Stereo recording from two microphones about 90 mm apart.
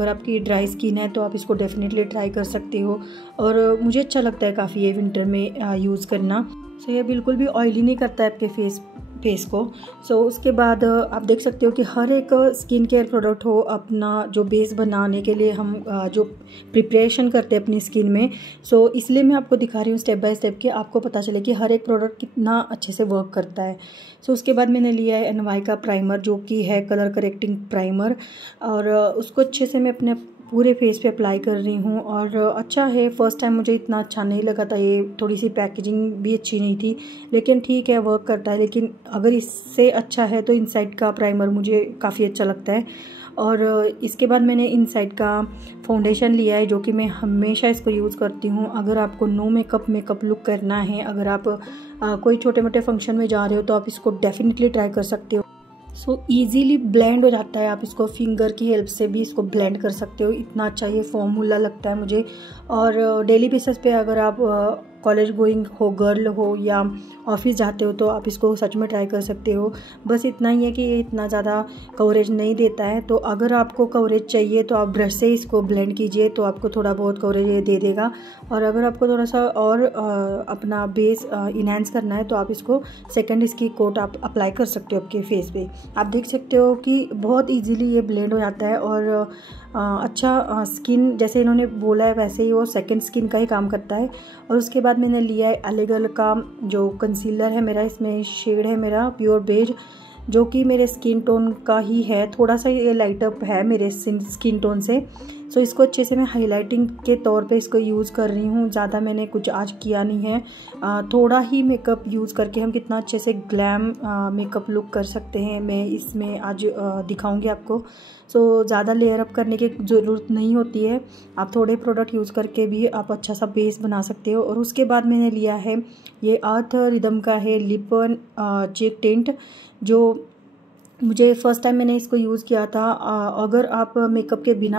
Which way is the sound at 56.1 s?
70° right (ahead or behind).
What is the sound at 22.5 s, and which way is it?
A woman's voice, 60° right (ahead or behind).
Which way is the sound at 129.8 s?
55° right (ahead or behind).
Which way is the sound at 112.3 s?
60° right (ahead or behind).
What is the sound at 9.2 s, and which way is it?
Speech, 80° right.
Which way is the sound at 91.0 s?
45° right (ahead or behind).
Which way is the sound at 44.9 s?
45° right (ahead or behind).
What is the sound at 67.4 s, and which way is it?
Speech, 65° right (ahead or behind).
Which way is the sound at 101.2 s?
50° right (ahead or behind).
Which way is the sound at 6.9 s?
65° right (ahead or behind).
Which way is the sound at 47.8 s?
45° right (ahead or behind).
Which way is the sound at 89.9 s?
65° right (ahead or behind).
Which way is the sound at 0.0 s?
65° right (ahead or behind).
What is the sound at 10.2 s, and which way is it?
A woman's voice, 40° right (ahead or behind).